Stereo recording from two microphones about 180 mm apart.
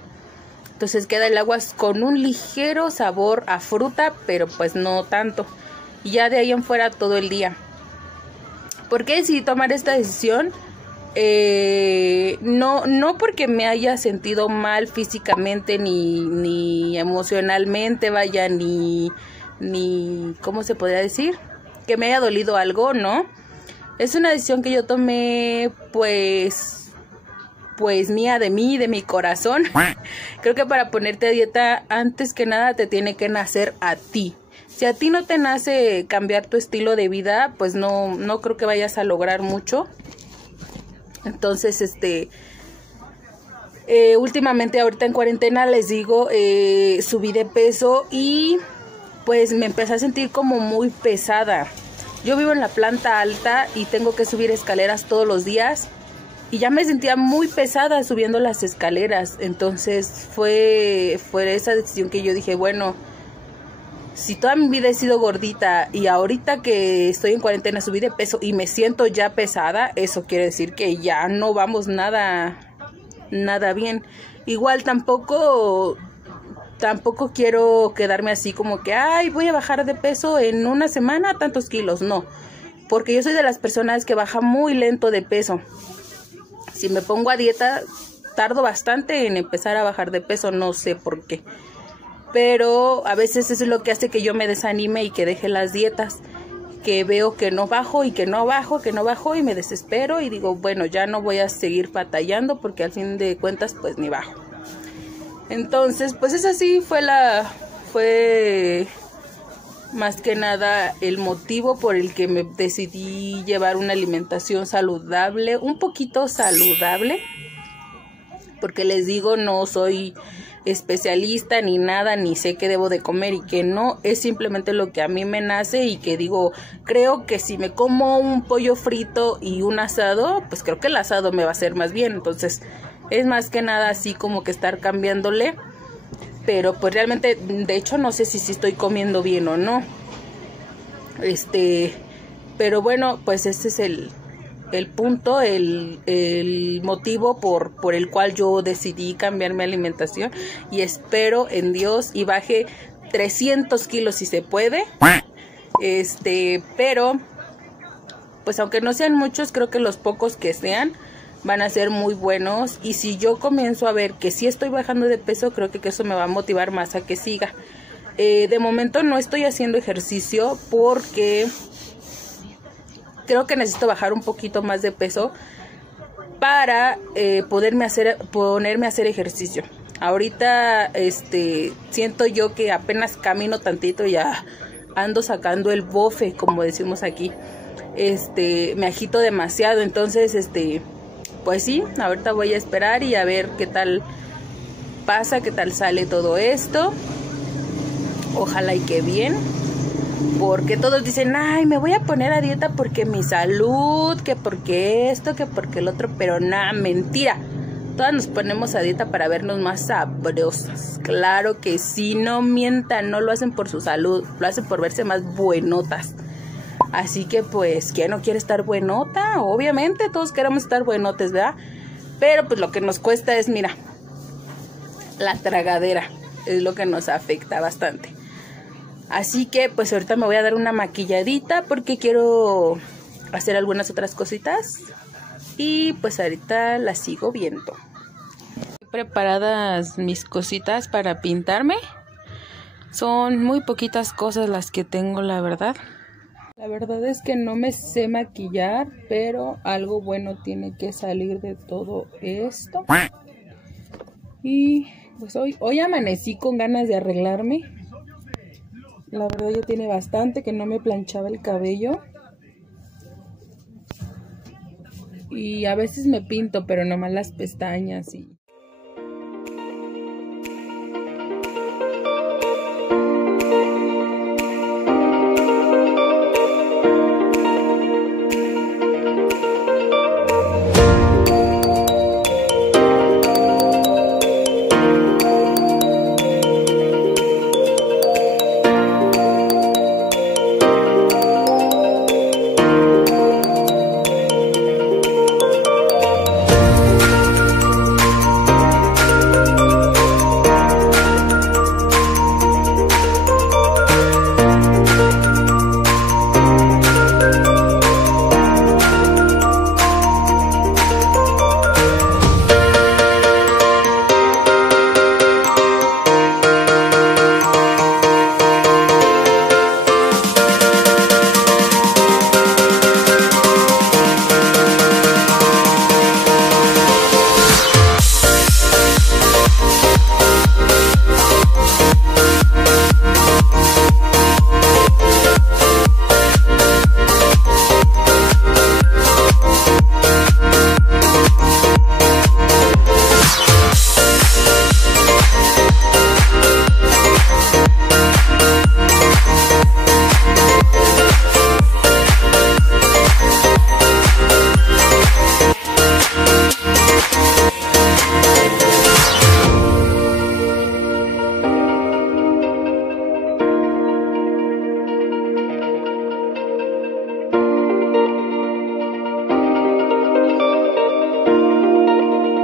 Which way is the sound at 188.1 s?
10° left (ahead or behind).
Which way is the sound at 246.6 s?
10° left (ahead or behind).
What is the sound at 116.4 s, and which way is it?
Speech, centre (ahead or behind).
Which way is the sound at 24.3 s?
10° left (ahead or behind).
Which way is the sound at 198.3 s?
10° left (ahead or behind).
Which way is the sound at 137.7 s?
5° right (ahead or behind).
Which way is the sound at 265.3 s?
10° left (ahead or behind).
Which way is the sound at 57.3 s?
Centre (ahead or behind).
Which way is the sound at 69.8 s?
Centre (ahead or behind).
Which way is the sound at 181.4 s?
40° left (ahead or behind).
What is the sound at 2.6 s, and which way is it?
A woman's voice, centre (ahead or behind).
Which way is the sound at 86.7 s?
5° left (ahead or behind).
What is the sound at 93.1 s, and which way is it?
Speech, 5° left (ahead or behind).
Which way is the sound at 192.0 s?
5° left (ahead or behind).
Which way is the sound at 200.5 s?
10° left (ahead or behind).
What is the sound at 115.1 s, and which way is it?
Speech, 5° right (ahead or behind).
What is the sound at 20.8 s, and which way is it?
A woman's voice, 5° right (ahead or behind).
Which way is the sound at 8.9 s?
Centre (ahead or behind).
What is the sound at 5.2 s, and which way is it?
A woman's voice, 5° left (ahead or behind).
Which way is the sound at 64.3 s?
10° left (ahead or behind).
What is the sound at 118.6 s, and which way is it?
Speech, 10° left (ahead or behind).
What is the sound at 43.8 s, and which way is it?
A woman's voice, 5° left (ahead or behind).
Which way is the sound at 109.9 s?
Centre (ahead or behind).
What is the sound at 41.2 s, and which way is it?
Speech, 10° left (ahead or behind).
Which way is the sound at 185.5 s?
5° right (ahead or behind).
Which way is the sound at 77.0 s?
15° left (ahead or behind).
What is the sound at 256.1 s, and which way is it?
Speech, 10° left (ahead or behind).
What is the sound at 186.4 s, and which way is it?
Speech, centre (ahead or behind).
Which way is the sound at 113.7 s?
5° left (ahead or behind).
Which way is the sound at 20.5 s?
5° left (ahead or behind).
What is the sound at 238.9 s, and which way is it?
A woman's voice, centre (ahead or behind).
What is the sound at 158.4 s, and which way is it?
Speech, 10° left (ahead or behind).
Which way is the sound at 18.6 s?
30° right (ahead or behind).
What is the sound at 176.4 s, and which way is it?
A woman's voice, 5° left (ahead or behind).